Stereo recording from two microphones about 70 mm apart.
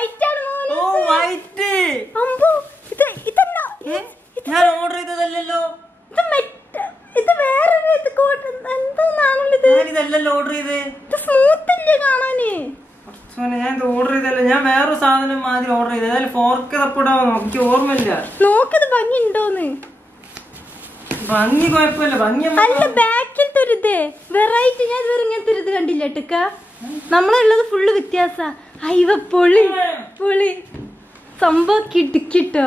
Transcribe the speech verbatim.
ഓ white. അമ്പോ ഇത് ഇതല്ല. ഞാൻ ഓർഡർ ചെയ്തതല്ലല്ലോ. ഇത് വേറൊരു ഇത് കോട്ട് എന്തോന്നാണല്ലോ ഇത്. ഞാൻ ഇതല്ലല്ലോ ഓർഡർ ചെയ്തേ. ഇത് സ്മൂത്ത് ഇല്ലേ കാണാന്. ഞാൻ ഇത് ഓർഡർ ചെയ്തല്ലോ. ഞാൻ വേറൊരു സാധനം മാതിരി ഓർഡർ ചെയ്തത്. ഏതായാലും ഫോർക്ക് തപ്പിടാവോ എനിക്ക് ഓർമ്മയില്ല. നോക്കത് ഭംഗി ഉണ്ടോന്ന്. ഭംഗി കുഴപ്പമില്ല. ഭംഗി അല്ല ബാക്കിലത്തെ ഒരു ഇത് വെറൈറ്റി. ഞാൻ ഇതുവരെ ഇങ്ങനത്തെ ഒരു ഇത് കണ്ടില്ല ടിക്ക. നമ്മളുള്ളത് ഫുള്ള് വ്യത്യാസ. അയ്യോ പൊളി പൊളി സംഭവം കിട്ടിക്കിട്ടോ.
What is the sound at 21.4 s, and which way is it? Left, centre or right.
A child's voice, left.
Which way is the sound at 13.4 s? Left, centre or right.
Centre.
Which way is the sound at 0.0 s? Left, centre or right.
Left.